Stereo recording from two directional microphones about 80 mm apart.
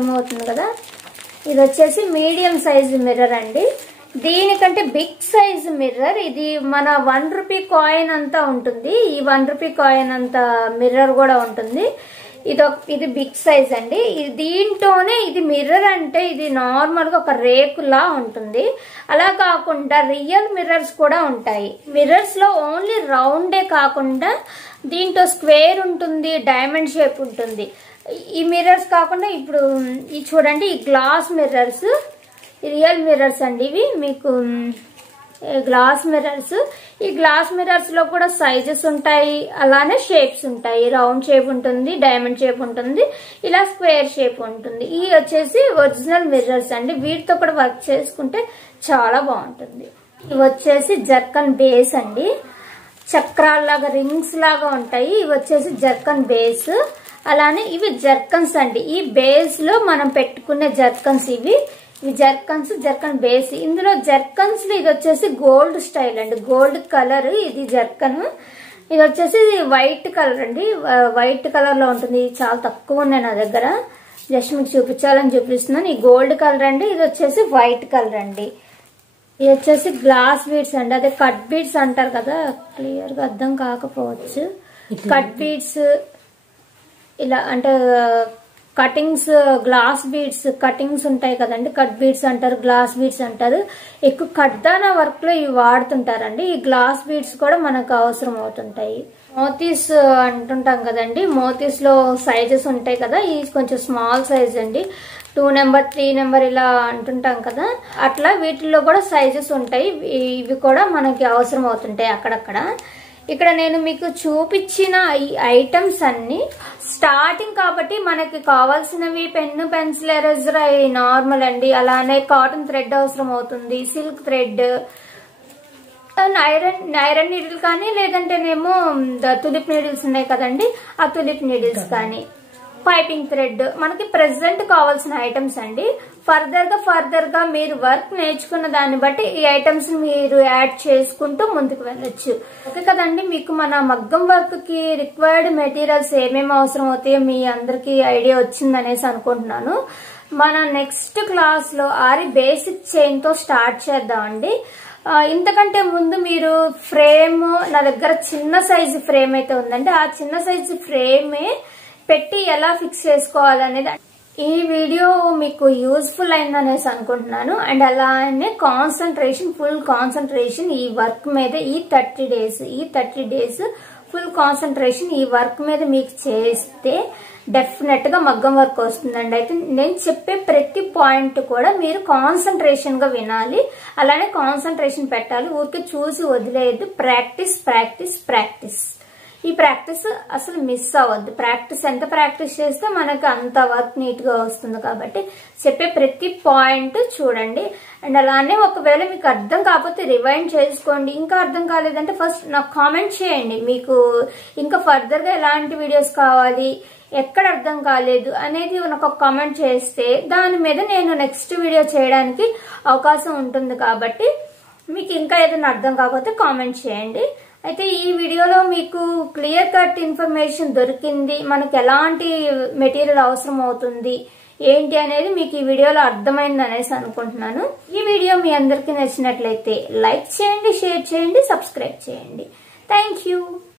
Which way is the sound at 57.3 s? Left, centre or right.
Centre.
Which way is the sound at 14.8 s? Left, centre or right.
Centre.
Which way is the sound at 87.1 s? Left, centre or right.
Centre.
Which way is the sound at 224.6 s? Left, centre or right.
Left.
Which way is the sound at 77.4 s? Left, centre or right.
Centre.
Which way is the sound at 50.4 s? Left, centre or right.
Left.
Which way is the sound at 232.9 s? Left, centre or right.
Left.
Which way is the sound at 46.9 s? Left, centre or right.
Centre.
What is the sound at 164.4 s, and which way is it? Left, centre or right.
A woman's voice, left.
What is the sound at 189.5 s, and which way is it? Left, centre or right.
A woman's voice, left.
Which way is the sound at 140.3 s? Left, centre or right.
Left.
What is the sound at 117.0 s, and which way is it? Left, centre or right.
A woman's voice, left.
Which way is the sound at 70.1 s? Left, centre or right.
Left.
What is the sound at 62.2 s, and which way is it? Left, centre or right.
A woman's voice, centre.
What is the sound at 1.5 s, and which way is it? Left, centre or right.
Speech, left.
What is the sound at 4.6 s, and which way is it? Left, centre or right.
A woman's voice, centre.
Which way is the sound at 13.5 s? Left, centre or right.
Centre.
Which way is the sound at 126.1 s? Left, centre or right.
Centre.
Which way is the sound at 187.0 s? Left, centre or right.
Left.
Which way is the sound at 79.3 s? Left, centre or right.
Centre.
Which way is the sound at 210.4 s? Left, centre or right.
Left.